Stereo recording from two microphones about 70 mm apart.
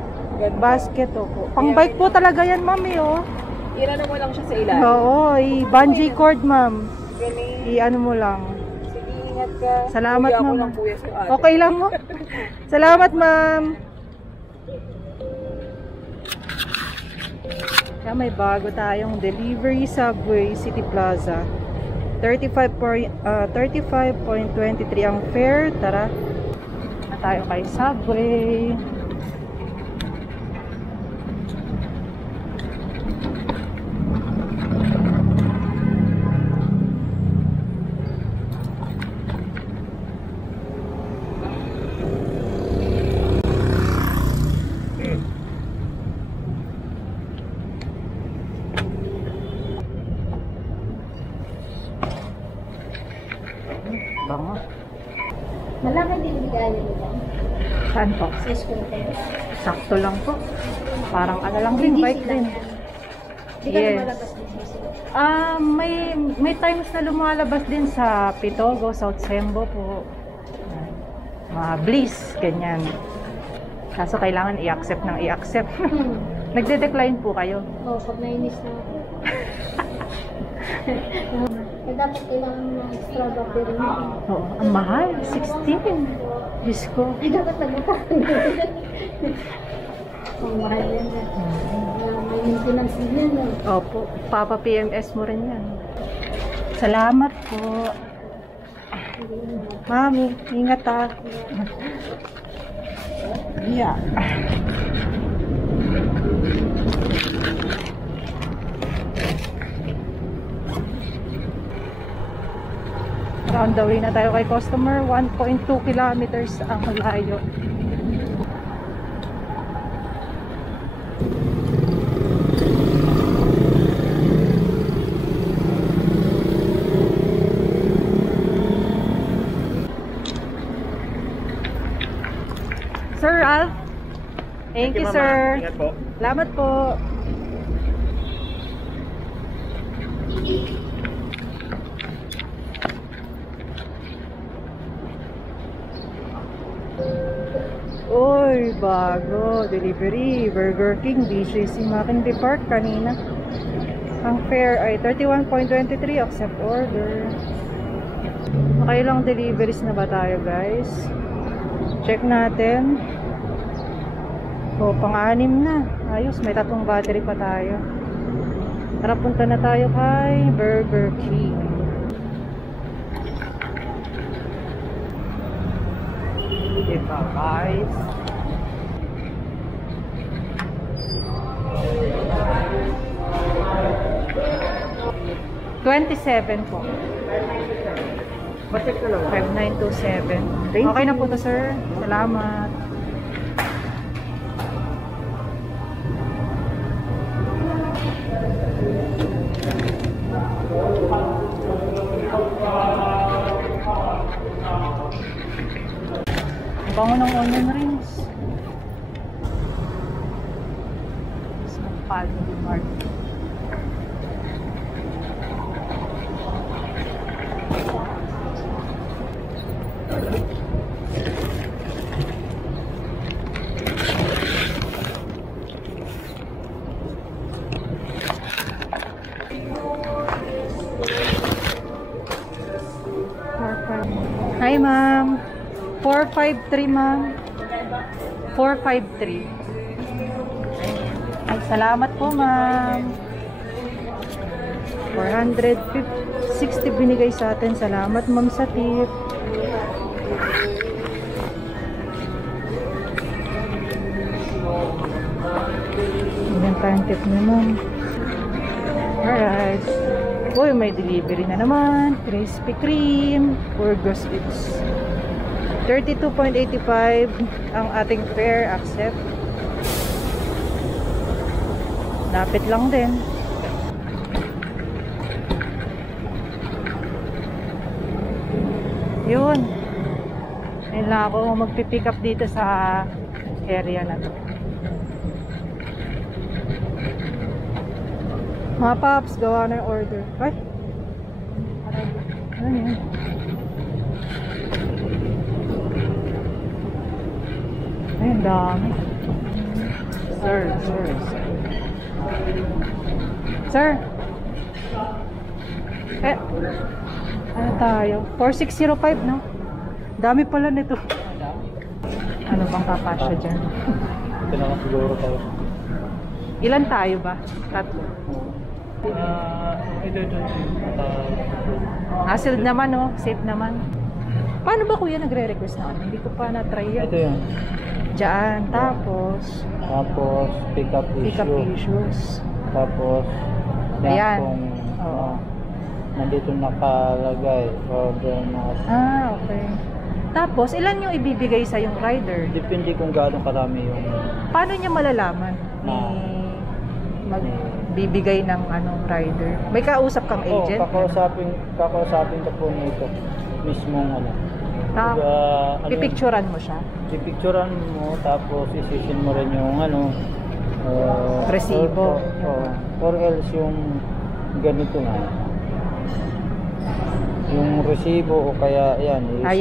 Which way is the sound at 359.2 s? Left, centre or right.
Right.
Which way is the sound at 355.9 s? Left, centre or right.
Centre.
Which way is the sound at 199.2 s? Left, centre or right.
Centre.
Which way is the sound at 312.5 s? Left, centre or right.
Centre.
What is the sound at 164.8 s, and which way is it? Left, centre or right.
Speech, centre.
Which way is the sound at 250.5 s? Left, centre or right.
Left.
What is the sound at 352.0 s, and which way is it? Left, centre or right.
Mantra, right.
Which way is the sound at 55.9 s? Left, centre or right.
Left.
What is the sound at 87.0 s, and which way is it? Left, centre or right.
A woman's voice, left.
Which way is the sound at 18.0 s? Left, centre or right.
Centre.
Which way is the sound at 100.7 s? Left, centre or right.
Centre.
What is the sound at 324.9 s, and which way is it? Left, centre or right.
A woman's voice, centre.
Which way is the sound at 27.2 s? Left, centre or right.
Centre.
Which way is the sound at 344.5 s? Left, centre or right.
Centre.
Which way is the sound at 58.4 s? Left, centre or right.
Centre.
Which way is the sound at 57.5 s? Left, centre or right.
Left.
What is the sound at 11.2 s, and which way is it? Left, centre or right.
A woman's voice, centre.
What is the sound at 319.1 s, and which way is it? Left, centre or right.
Speech, right.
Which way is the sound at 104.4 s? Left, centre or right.
Left.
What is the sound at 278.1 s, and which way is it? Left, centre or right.
Vehicle, left.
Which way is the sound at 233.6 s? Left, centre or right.
Centre.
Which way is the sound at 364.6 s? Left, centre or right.
Centre.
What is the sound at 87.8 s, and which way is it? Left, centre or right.
A woman's voice, left.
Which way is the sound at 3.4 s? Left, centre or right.
Left.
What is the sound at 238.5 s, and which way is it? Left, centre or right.
A woman's voice, centre.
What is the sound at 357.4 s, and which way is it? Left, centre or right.
Mantra, right.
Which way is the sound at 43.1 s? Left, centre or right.
Right.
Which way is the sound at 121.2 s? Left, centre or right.
Centre.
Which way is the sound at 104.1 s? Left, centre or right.
Centre.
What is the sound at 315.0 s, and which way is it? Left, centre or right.
A woman's voice, centre.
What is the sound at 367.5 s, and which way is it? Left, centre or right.
Speech, centre.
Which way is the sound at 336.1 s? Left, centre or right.
Right.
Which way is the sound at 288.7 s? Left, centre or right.
Centre.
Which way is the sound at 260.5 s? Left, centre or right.
Centre.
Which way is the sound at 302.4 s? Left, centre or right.
Left.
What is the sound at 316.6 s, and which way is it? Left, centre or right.
A woman's voice, left.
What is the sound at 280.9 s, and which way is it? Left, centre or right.
Speech, centre.